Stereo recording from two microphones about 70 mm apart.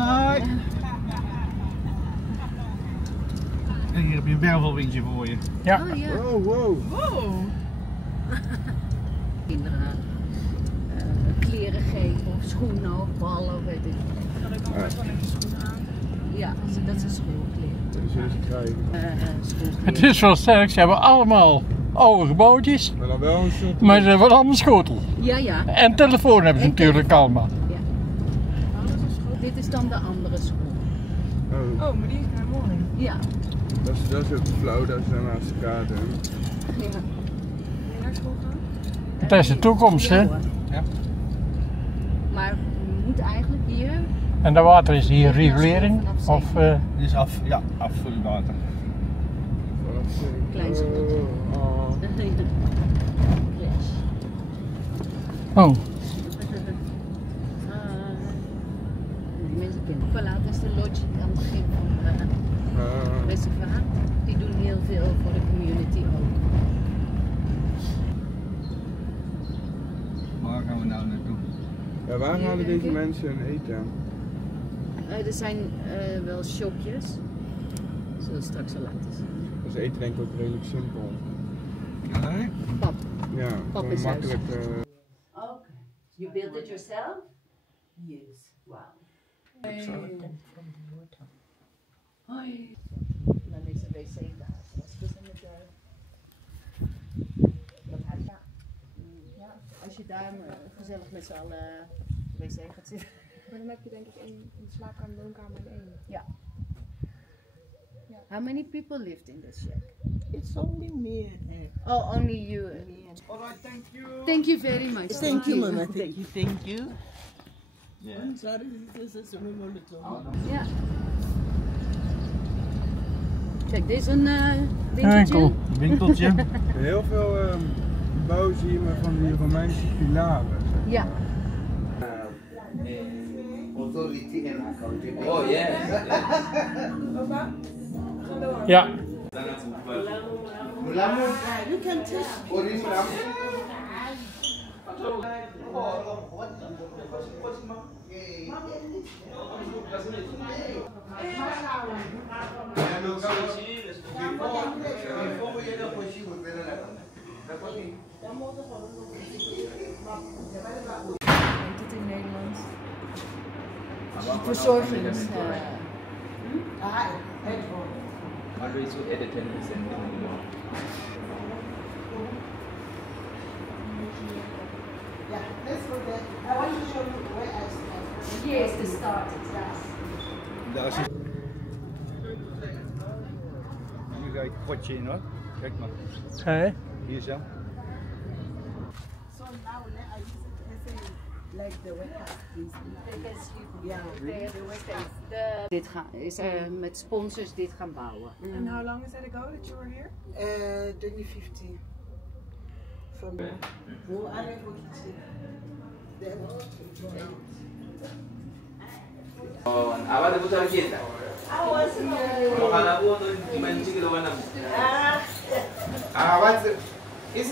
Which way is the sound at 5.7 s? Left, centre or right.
Centre.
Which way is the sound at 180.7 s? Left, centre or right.
Left.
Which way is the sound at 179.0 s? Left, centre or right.
Centre.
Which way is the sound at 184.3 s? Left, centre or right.
Right.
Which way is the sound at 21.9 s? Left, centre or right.
Centre.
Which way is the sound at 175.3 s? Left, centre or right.
Centre.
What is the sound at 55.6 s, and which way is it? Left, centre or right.
Speech, centre.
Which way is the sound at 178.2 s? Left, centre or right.
Centre.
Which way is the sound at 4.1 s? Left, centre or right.
Left.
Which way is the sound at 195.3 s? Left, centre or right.
Centre.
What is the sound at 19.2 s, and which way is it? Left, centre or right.
Speech, centre.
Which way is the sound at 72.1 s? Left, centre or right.
Right.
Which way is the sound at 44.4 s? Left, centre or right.
Centre.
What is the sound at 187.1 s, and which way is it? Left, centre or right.
A man's voice, right.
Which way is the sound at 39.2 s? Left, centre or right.
Centre.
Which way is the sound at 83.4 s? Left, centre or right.
Right.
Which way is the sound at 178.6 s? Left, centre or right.
Left.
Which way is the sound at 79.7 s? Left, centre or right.
Right.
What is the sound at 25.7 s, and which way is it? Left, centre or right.
Speech, centre.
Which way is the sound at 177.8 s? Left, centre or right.
Left.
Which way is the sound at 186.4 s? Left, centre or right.
Centre.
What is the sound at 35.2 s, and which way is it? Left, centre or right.
Speech, right.